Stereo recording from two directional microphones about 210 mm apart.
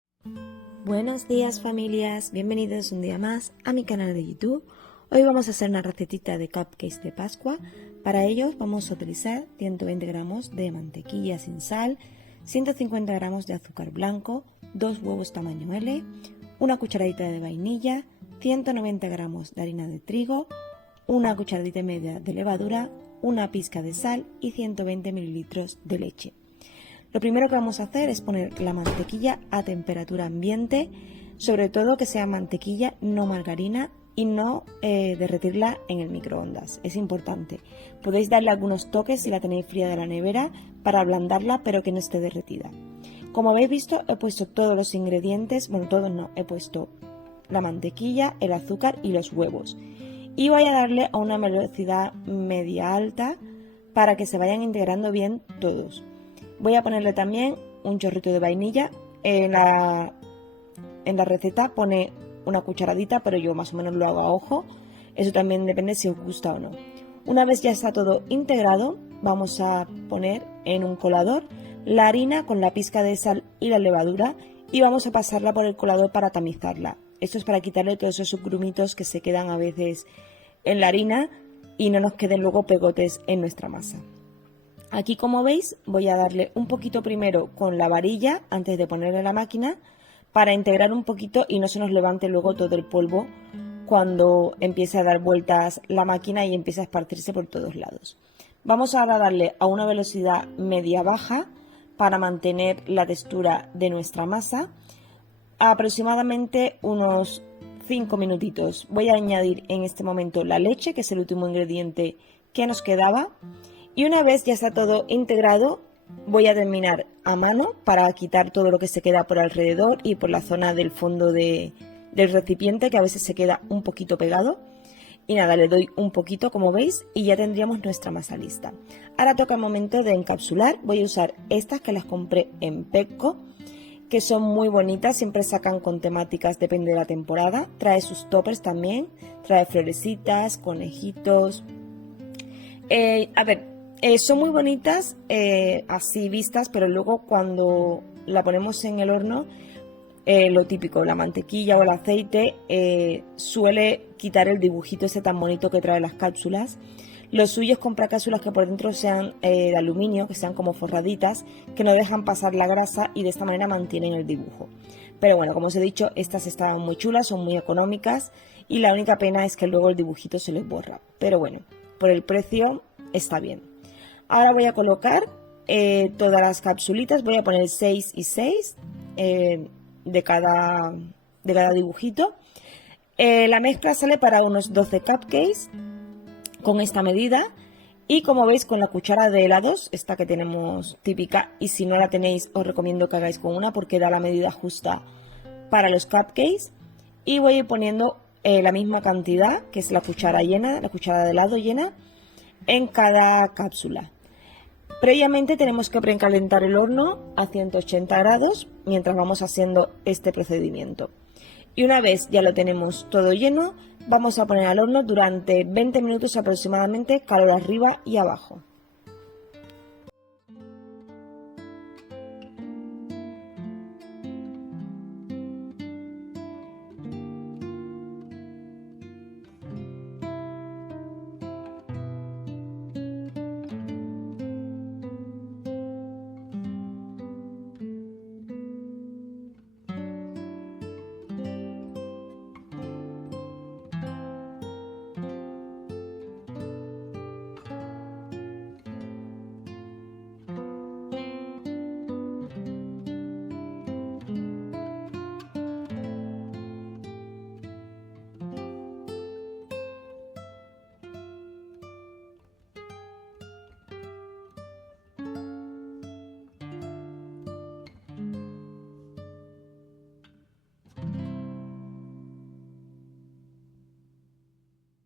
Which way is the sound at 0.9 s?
25° left (ahead or behind).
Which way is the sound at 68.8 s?
30° left (ahead or behind).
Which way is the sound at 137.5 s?
35° left (ahead or behind).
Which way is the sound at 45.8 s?
35° left (ahead or behind).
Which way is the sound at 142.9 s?
40° left (ahead or behind).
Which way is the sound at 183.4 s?
40° left (ahead or behind).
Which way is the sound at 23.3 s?
40° left (ahead or behind).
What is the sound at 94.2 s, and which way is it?
Speech, 30° left (ahead or behind).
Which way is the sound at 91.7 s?
30° left (ahead or behind).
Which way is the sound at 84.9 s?
35° left (ahead or behind).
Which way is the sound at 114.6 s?
35° left (ahead or behind).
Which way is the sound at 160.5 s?
35° left (ahead or behind).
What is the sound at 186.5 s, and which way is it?
A woman's voice, 40° left (ahead or behind).